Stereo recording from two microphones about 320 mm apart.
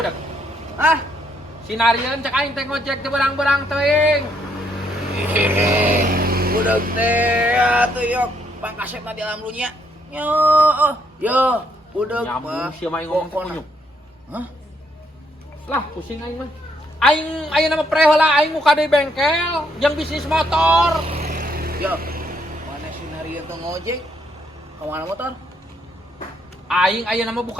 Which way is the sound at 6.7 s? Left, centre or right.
Centre.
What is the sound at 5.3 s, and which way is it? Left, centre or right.
Speech, centre.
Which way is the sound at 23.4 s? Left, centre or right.
Centre.